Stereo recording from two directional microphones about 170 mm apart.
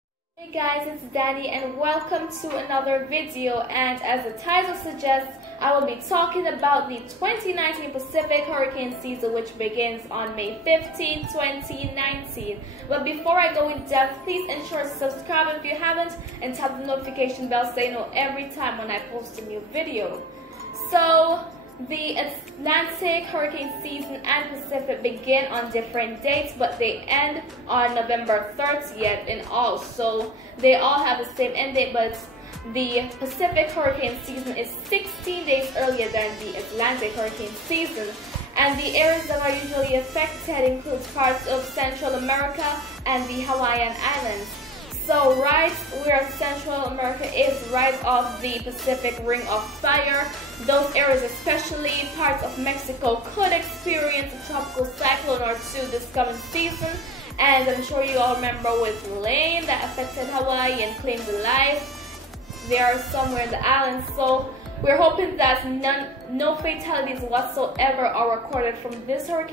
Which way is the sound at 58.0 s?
20° right (ahead or behind).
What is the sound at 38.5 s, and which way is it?
A woman's voice, 20° right (ahead or behind).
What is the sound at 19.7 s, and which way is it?
A woman's voice, 20° right (ahead or behind).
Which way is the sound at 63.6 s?
20° right (ahead or behind).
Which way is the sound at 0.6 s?
20° right (ahead or behind).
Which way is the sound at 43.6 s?
20° right (ahead or behind).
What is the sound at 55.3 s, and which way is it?
A woman's voice, 20° right (ahead or behind).